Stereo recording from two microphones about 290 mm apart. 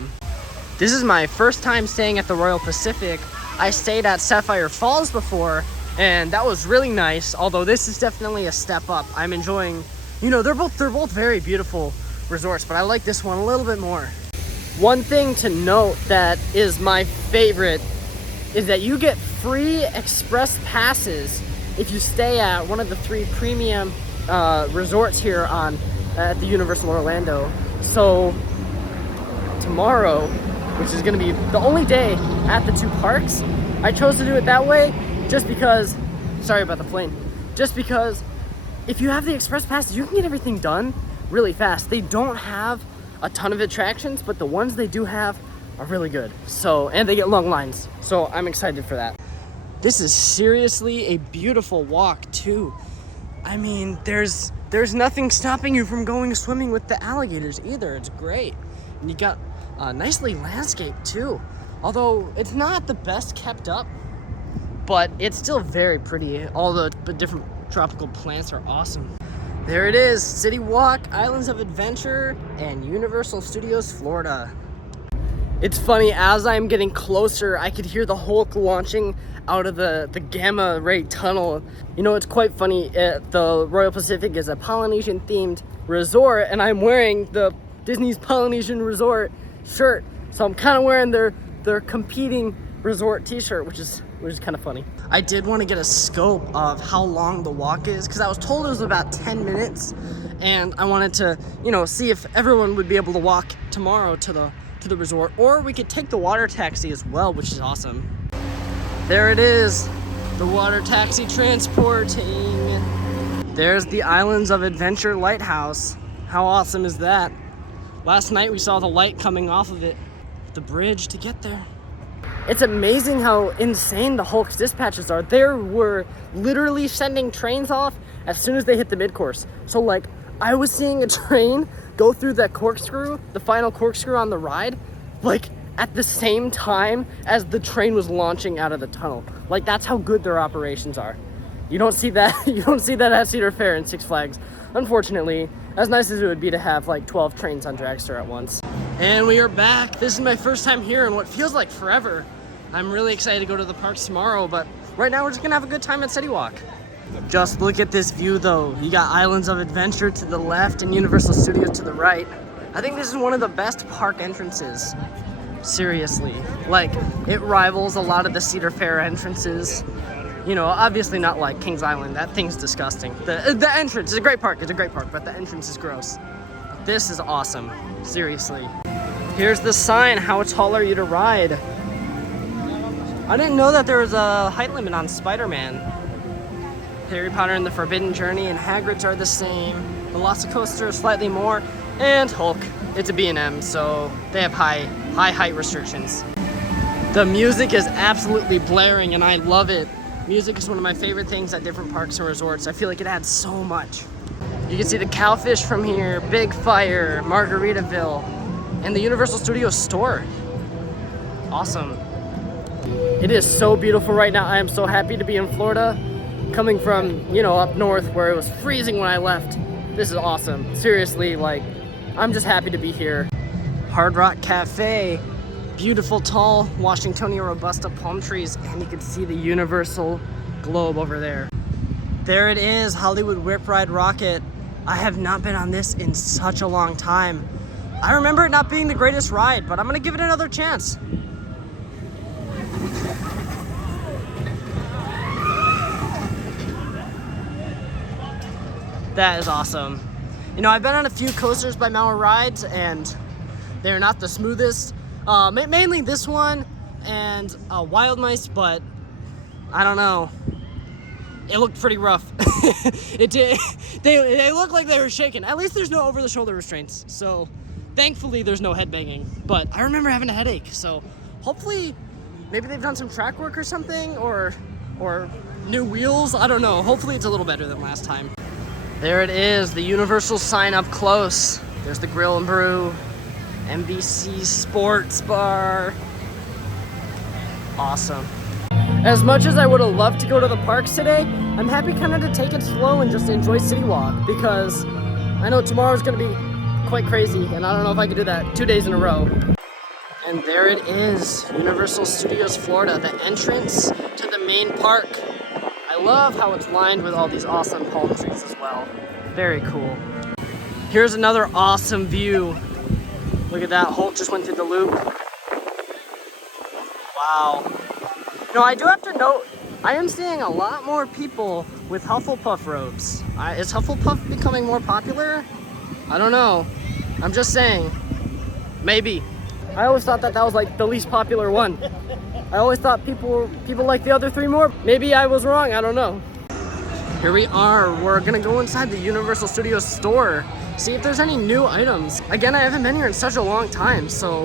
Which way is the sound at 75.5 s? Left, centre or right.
Centre.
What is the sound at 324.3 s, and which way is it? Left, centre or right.
Speech, centre.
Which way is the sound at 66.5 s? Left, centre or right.
Centre.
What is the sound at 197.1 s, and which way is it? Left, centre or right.
Speech, centre.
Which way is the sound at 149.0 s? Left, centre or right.
Centre.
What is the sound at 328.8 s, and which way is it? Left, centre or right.
Speech, centre.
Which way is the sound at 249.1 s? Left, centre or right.
Centre.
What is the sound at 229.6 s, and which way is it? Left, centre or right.
Speech, centre.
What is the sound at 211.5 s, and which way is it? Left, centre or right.
Speech, centre.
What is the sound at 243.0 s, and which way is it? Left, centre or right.
Train, centre.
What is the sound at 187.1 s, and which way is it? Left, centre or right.
Speech, centre.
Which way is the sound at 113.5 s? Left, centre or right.
Centre.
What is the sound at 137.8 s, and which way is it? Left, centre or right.
Speech, centre.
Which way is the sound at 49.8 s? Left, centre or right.
Centre.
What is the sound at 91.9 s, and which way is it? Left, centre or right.
Speech, centre.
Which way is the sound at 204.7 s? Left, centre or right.
Centre.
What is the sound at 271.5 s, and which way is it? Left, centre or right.
Speech, centre.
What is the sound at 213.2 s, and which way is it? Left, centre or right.
Speech, centre.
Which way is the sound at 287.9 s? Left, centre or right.
Centre.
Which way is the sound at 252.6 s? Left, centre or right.
Centre.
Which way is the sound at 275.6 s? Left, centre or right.
Centre.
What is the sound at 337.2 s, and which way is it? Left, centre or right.
Speech, centre.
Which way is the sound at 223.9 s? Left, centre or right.
Centre.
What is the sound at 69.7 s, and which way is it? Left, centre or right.
Speech, centre.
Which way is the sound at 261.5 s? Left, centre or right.
Centre.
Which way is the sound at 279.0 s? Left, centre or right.
Centre.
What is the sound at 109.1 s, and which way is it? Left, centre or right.
Speech, centre.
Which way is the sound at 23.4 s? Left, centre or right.
Centre.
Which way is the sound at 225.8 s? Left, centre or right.
Centre.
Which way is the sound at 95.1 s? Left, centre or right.
Centre.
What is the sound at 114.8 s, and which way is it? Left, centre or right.
Speech, centre.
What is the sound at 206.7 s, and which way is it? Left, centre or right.
Speech, centre.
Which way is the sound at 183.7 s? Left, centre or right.
Centre.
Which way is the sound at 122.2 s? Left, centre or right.
Centre.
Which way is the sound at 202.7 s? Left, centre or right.
Centre.